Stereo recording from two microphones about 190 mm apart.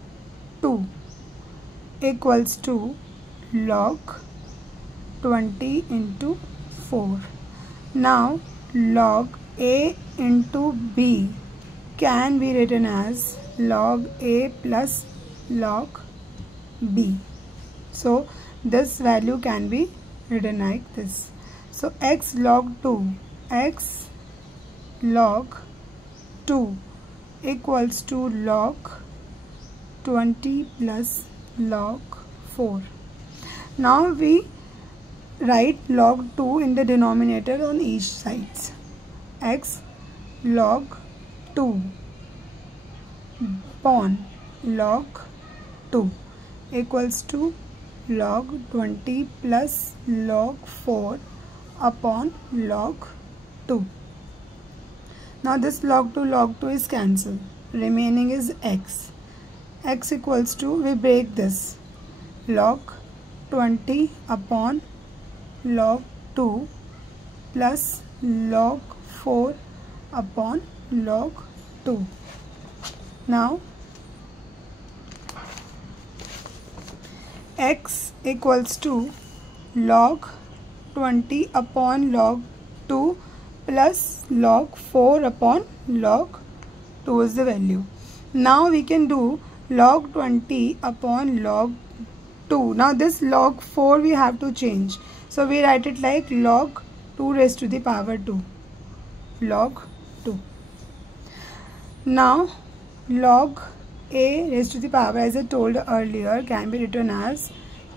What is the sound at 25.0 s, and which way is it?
Speech, 5° right (ahead or behind).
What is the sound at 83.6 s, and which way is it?
A woman's voice, 5° right (ahead or behind).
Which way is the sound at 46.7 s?
15° right (ahead or behind).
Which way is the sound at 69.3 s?
15° right (ahead or behind).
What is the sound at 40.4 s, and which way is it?
Speech, 15° right (ahead or behind).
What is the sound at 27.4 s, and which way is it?
Speech, 10° right (ahead or behind).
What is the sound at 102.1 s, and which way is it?
A woman's voice, 5° right (ahead or behind).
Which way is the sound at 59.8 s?
20° right (ahead or behind).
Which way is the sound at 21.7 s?
10° right (ahead or behind).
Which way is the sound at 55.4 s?
15° right (ahead or behind).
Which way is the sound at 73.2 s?
15° right (ahead or behind).